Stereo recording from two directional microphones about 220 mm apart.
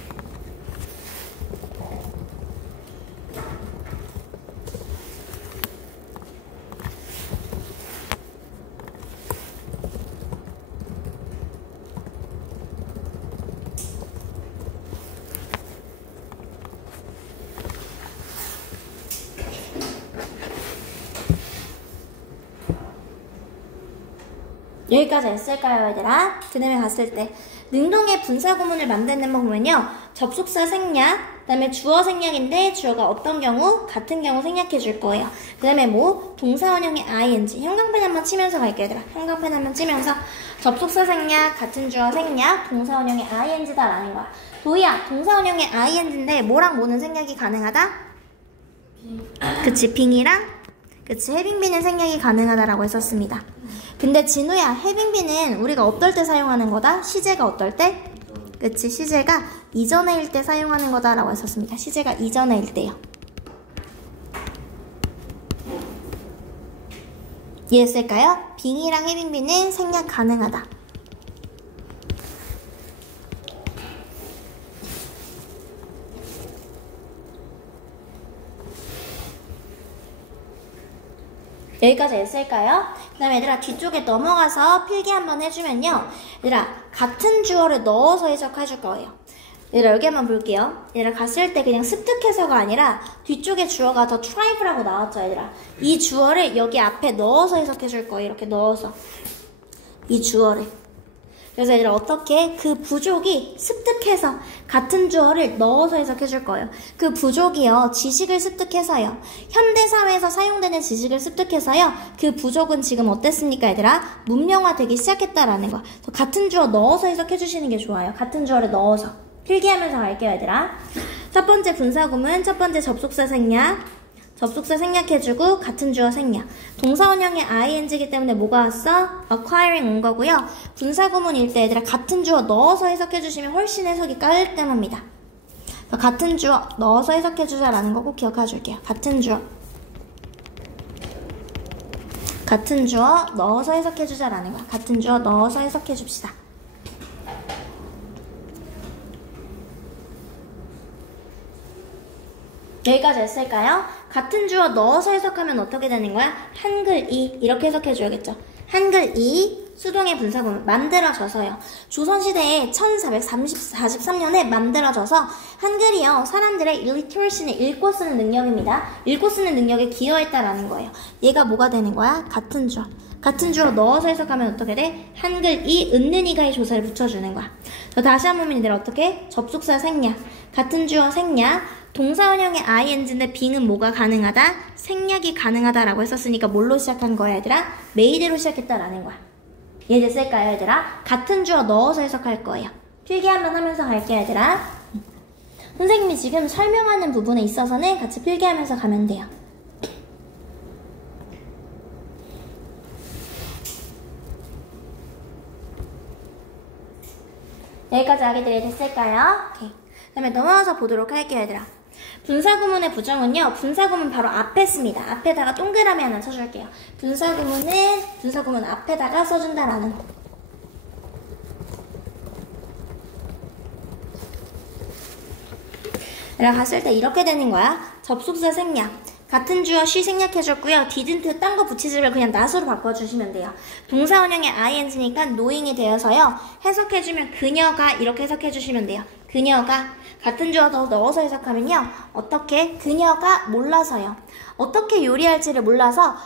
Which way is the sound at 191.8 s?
20° right (ahead or behind).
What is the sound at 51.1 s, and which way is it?
A child's voice, 30° right (ahead or behind).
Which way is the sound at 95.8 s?
30° right (ahead or behind).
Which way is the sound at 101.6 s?
30° right (ahead or behind).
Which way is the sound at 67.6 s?
30° right (ahead or behind).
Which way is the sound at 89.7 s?
30° right (ahead or behind).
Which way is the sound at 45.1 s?
35° right (ahead or behind).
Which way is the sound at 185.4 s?
30° right (ahead or behind).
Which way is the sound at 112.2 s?
30° right (ahead or behind).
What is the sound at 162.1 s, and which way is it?
A woman's voice, 30° right (ahead or behind).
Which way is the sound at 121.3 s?
30° right (ahead or behind).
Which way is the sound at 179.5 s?
30° right (ahead or behind).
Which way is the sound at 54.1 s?
30° right (ahead or behind).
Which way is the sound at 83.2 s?
30° right (ahead or behind).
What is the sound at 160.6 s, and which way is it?
A woman's voice, 25° right (ahead or behind).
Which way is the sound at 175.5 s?
70° right (ahead or behind).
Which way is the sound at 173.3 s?
25° right (ahead or behind).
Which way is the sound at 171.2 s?
30° right (ahead or behind).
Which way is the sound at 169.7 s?
25° right (ahead or behind).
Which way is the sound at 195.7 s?
25° right (ahead or behind).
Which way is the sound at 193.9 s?
30° right (ahead or behind).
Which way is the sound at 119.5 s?
30° right (ahead or behind).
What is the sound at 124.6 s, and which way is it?
A woman's voice, 35° right (ahead or behind).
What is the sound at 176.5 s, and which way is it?
A woman's voice, 25° right (ahead or behind).